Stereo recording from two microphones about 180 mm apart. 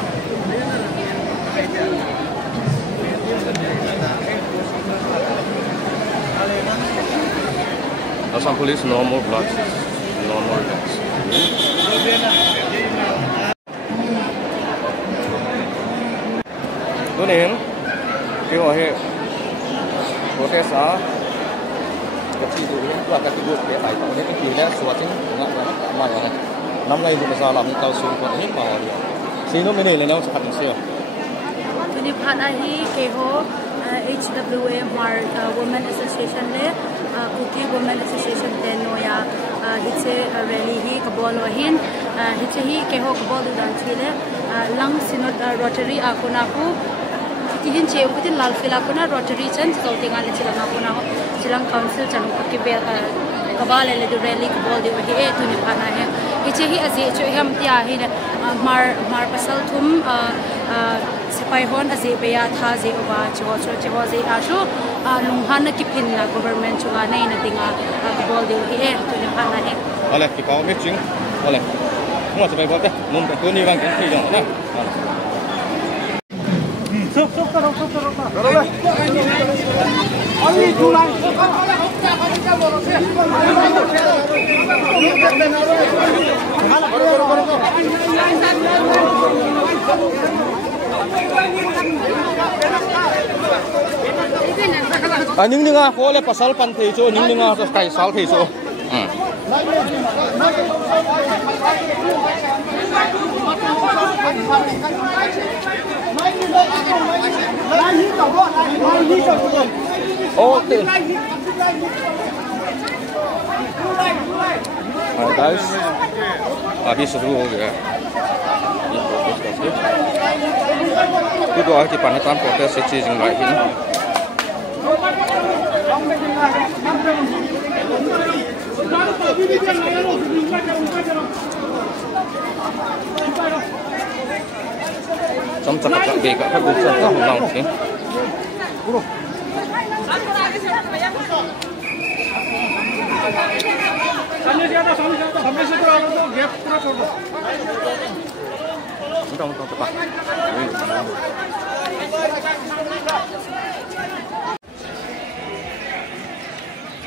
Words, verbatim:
Some police, no more bloods, no more deaths. Today, people here protest are category, what category they fight. They think you there, swatting, not my own. Năm nay chúng ta làm những tàu xuyên còn hết bảo rồi. Xin nó mới này là nó sẽ hành siêu. Thì phát ai cái hồ H W A Mar Women Association le Cookie Women Association te noya hitse rally hi kabolo hin hitse hi ke ho kabol du dan chile lang sinod Rotary akuna ku tihin che ku tin lal fila kuna Rotary chan so tinga le chilang akuna ho chilang council chan ku be kabale le du rally kabol du hi e tu ni phana he hitse hi azi cho ham tia hi mar mar pasal thum sipai hon azi beya tha je oba cho cho cho je a chu lunghan na kipin na government chuga nei na tinga kabol du hi e tu ni phana he ole ki ko mi ching ole mo sipai bot de mum ta tu ni wang ken thi jong na sok sok karo sok karo karo le ali julan aning ninga ko le pasal pan thei chu ning ninga sa kai sal thei chu um oh te Alright guys, अभी शुरू हो गया ये protest itu ah di panatan protes si jing lai hin trong chắc chắc về cả các cuộc sống không lòng thế Tunggu, tunggu, Pak.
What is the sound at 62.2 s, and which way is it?
A woman's voice, centre (ahead or behind).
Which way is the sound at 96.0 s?
40° left (ahead or behind).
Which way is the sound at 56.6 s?
Centre (ahead or behind).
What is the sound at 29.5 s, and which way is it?
Speech, 25° left (ahead or behind).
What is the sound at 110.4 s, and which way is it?
Speech, centre (ahead or behind).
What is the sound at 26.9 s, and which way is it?
Speech, 25° left (ahead or behind).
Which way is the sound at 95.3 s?
20° left (ahead or behind).